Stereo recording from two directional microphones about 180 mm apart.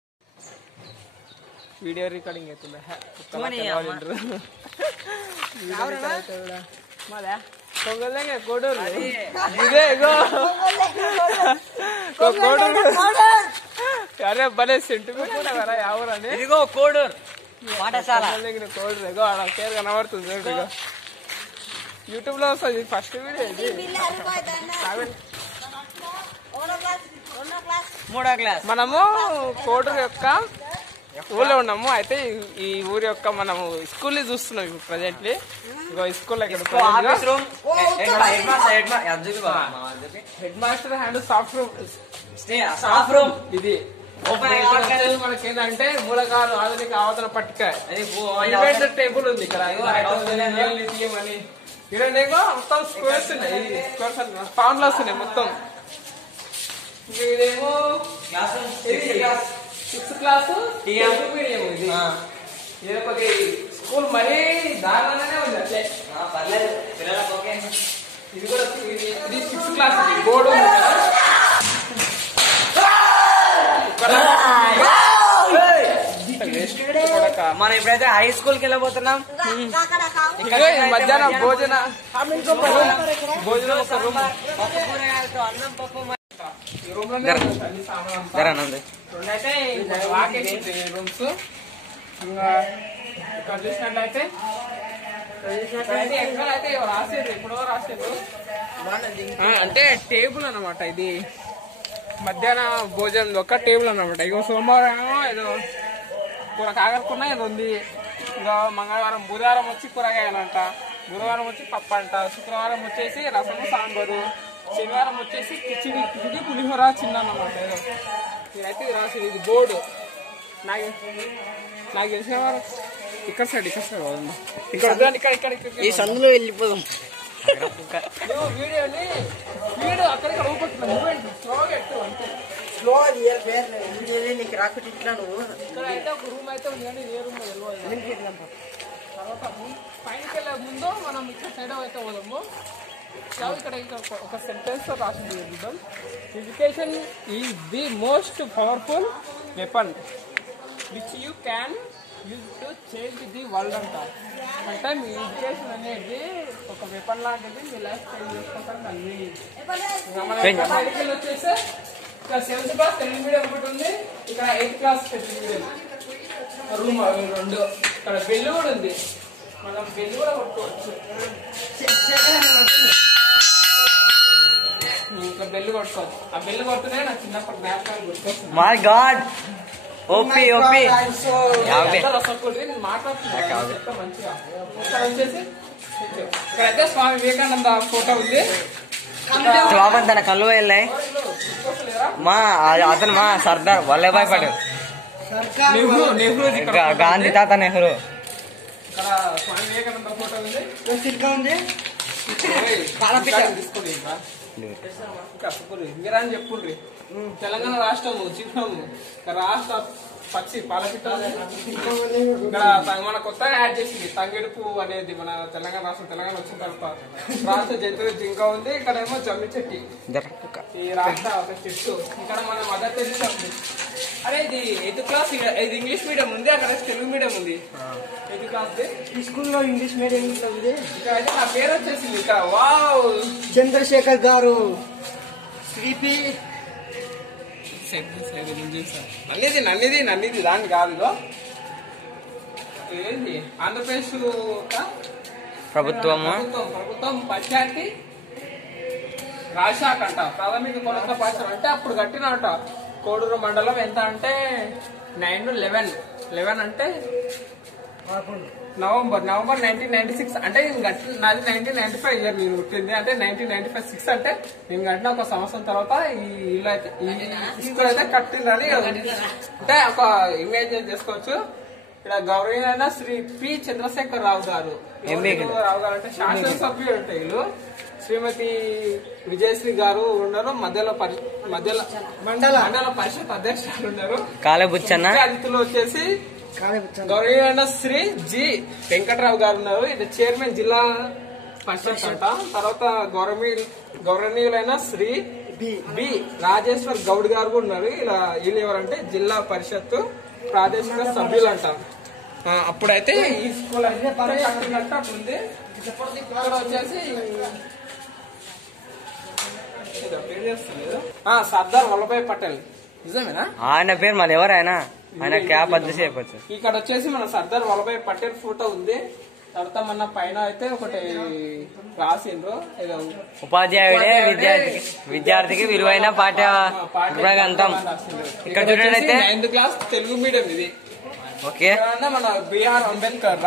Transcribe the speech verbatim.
Video recording है तुम्हें है पोंगल लेंगे कोडूर अरे बने सेंटू में पूरा करा यावर अने इदिगो कोडूर पाठशाला लेंगे कोडूर इगो आड़ा केर కనబడుతుంది ఇగో యూట్యూబ్ లో వస్తది ఫస్ట్ వీడియో ఇది మూడో క్లాస్ మనము కోడూరు యొక్క ఊళ్ళో ఉన్నాము అయితే ఈ ఊరి యొక్క మనము స్కూల్ ని చూస్తున్నాం ఇప్పుడు ప్రెజెంట్లీ ఇగో స్కూల్ ఇక్కడ head master and soft room soft room ఇది మనకి ఏంటంటే మూలకాలు ఆధునిక ఆవర్తన పట్టిక టేబుల్ ఉంది ఇక్కడ ఇక్కడ మొత్తం స్క్వేర్స్ ఉన్నాయి స్క్వేర్స్ ఫార్ములాస్ ఉన్నాయి మొత్తం ఇదేమో సిక్స్త్ క్లాస్ మీడియం ఇది ఇదొకటి స్కూల్ మరీ దారుణంగానే ఉంది అట్లే పర్లేదు పిల్లలకు ఓకే ఇది కూడా ఇది సిక్స్త్ క్లాస్ బోర్డు ఉంది మనం ఇప్పుడైతే హై స్కూల్ కి వెళ్ళబోతున్నాం మధ్యాహ్నం భోజన భోజనం ఒక రూమ్ అన్నం పప్పు రెండైతే రూమ్స్ ఇక్కడ చూసినట్లయితే ఎక్కడైతే రాసేది ఎప్పుడో రాసేది అంటే టేబుల్ అన్నమాట ఇది మధ్యాహ్న భోజనం ఒక టేబుల్ అన్నమాట ఇగో సోమవారం ఏదో కూర కాగలుకున్నా ఇది ఉంది ఇంకా మంగళవారం బుధవారం వచ్చి కూరగాయలంట గురువారం వచ్చి పప్పు అంట శుక్రవారం వచ్చేసి రసము సాంబారు శనివారం వచ్చేసి కిచిడి కిచిడి పులిహోర చిన్న అన్నమాట ఏదో ఇదైతే రాసేది ఇది బోర్డు నాకు నాకు తెలిసిన వారు ఇక్కడ సైడ్ ఇక్కడ సైడ్ బాగుంది ఇక్కడ ఇక్కడ ఇక్కడ ఈ సందులో వెళ్ళిపోదాం వీడియోని వీడియో అక్కడిక్కడ ఊపడుతున్నాను స్లోగా ఎట్టు అంతే స్లో నీకు రాకెట్ ఇట్లా నువ్వు ఇక్కడ అయితే ఒక రూమ్ అయితే ఉంది కానీ ఏ రూమ్ తెలియదు తర్వాత పైనకి వెళ్ళే ముందు మనం ఇక్కడ సైడ్ అయితే పోదాము ఇక్కడ ఒక సెంటెన్స్ తో రాసింది చూద్దాం education is the most powerful weapon which you can use to change the world అంట అంటే మీ ఎడ్యుకేషన్ అనేది ఒక వెపన్ లాంటిది మీ లైఫ్ చేంజ్ చేసుకుంటారు అన్ని వచ్చేసి ఇక్కడ సెవెంత్ క్లాస్ తెలుగు మీడియం ఒకటి ఉంది ఇక్కడ eighth class Telugu medium room రెండు ఇక్కడ బెల్లు కూడా ఉంది మనం వెళ్ళి కూడా కొట్టుకోవచ్చు. ఇంకా బెల్లు కొట్టుకోవచ్చు. ఆ బెల్లు కొట్టునే నా చిన్నప్పటి జ్ఞాపకాలు గుర్తుకొస్తుంది. మై గాడ్ ఓపీ ఓపీ మాట్లాడుతున్నా మంచిగా. వచ్చేసి ఇక్కడైతే స్వామి వివేకానంద ఫోటో ఉంది. బాబా తన కళ్ళు వెళ్ళాయి. మా అతను మా సర్దార్ వల్లభాయ్ పటేల్, గాంధీ తాత నెహ్రూ. ఇక్కడ స్వామి వివేకానంద ఫోటో ఉంది. ఉంది ఇంకరాని చెప్పుండ్రి. తెలంగాణ రాష్ట్రము చిహ్నము రాష్ట్ర పక్షి పాలపిట్ట. ఇక్కడ మన కొత్తగా యాడ్ చేసింది తంగెడుపు అనేది. మన తెలంగాణ రాష్ట్రం తెలంగాణ వచ్చిన తర్వాత రాష్ట్ర జంతువు జింక ఉంది. ఇక్కడ ఏమో జమ్మి చెట్టి, ఈ రాష్ట్ర ఒక చెట్టు. ఇక్కడ మన మదర్ తెరిసా ఉంది. అరే ఇది ఎయిత్ క్లాస్, ఇది ఇంగ్లీష్ మీడియం ఉంది, అక్కడ తెలుగు మీడియం ఉంది. ఎయిత్ క్లాస్ ఈ స్కూల్లో ఇంగ్లీష్ మీడియం ఉంది. ఇక్కడ అయితే నా పేరు వచ్చేసింది. ఇక్కడ వావ్ చంద్రశేఖర్ గారు శ్రీపి నన్నిది నన్నిది నన్నిది దాన్ని కాదు. ఏంటి ఆంధ్రప్రదేశ్ ప్రభుత్వం ప్రభుత్వం పంచాయతీ రాశాఖ అంట. ప్రాథమిక కొరత పాఠశాల అంటే అప్పుడు కట్టినట. కోడూరు మండలం ఎంత అంటే నైన్ లెవెన్ లెవెన్ అంటే November November nineteen ninety six అంటే నేను కట్టిన నాది నైన్టీన్ నైన్టీ ఫైవ్ ఇయర్ నేను పుట్టింది. అంటే నైన్టీన్ నైన్టీ ఫైవ్ సిక్స్ అంటే నేను కట్టిన ఒక సంవత్సరం తర్వాత ఈ ఇల్లు అయితే ఈ స్కూల్ అయితే కట్టిందని అంటే ఒక ఇమేజ్ చేసుకోవచ్చు. ఇక్కడ గౌరవనీయులైన శ్రీ పి చంద్రశేఖర్ రావు గారు రావు గారు అంటే శాసనసభ్యులు అంటే వీళ్ళు. శ్రీమతి విజయశ్రీ గారు ఉన్నారు. మధ్యలో మధ్యలో మండల మండల పరిషత్ అధ్యక్షులు ఉన్నారు. అతిథులు వచ్చేసి గౌరవనీయులైన శ్రీ జి వెంకటరావు గారు ఉన్నారు. ఇది చైర్మన్ జిల్లా పరిషత్ అంట. తర్వాత గౌరవీ గౌరవనీయులైన శ్రీ బి రాజేశ్వర్ గౌడ్ గారు కూడా ఉన్నారు. ఇలా వీళ్ళు ఎవరంటే జిల్లా పరిషత్ ప్రాదేశిక సభ్యులు అంటాం. అప్పుడైతే ఈ స్కూల్ అయితే ఉంది. ఇక్కడ వచ్చేసి సర్దార్ వల్లభాయ్ పటేల్ నిజమేనా? ఆయన పేరు మరి ఎవరైనా ఆయన క్యాప్ అడ్జస్ట్ అయిపోవచ్చు. ఇక్కడ వచ్చేసి మన సర్దార్ వల్లభాయ్ పటేల్ ఫోటో ఉంది. తర్వాత మన పైన అయితే ఒకటి రాసిండ్రు ఏదో ఉపాధ్యాయుడే విద్యార్థికి విద్యార్థికి విలువైన పాఠ్య గ్రంథం. ఇక్కడ చూడండి అయితే నైన్త్ క్లాస్ తెలుగు మీడియం ఇది. ఓకే మన బిఆర్ అంబేద్కర్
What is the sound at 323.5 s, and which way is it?
Speech, 10° right (ahead or behind).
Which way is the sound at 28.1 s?
5° right (ahead or behind).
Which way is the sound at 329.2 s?
55° right (ahead or behind).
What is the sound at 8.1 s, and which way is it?
Speech, 10° left (ahead or behind).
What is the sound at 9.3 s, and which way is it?
Speech, 25° left (ahead or behind).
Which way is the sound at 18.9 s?
10° left (ahead or behind).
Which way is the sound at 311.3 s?
25° right (ahead or behind).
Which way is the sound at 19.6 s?
Centre (ahead or behind).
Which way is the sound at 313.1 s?
15° right (ahead or behind).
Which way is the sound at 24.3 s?
25° left (ahead or behind).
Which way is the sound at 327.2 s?
30° right (ahead or behind).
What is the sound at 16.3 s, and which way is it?
Speech, centre (ahead or behind).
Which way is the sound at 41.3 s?
15° left (ahead or behind).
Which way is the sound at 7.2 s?
Centre (ahead or behind).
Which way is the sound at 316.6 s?
25° right (ahead or behind).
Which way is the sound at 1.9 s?
5° left (ahead or behind).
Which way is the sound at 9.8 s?
10° left (ahead or behind).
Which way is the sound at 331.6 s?
Centre (ahead or behind).